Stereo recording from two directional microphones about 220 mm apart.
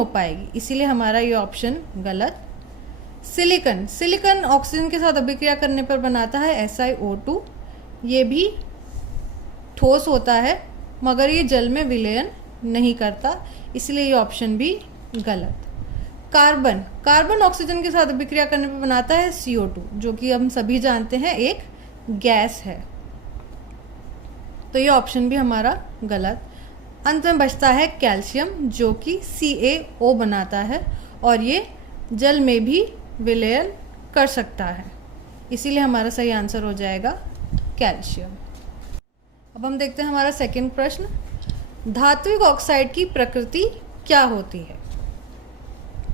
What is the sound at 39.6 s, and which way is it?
A woman's voice, 40° right (ahead or behind).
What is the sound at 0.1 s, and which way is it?
A woman's voice, 35° right (ahead or behind).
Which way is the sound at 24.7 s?
35° right (ahead or behind).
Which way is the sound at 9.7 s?
35° right (ahead or behind).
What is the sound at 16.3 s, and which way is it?
A woman's voice, 35° right (ahead or behind).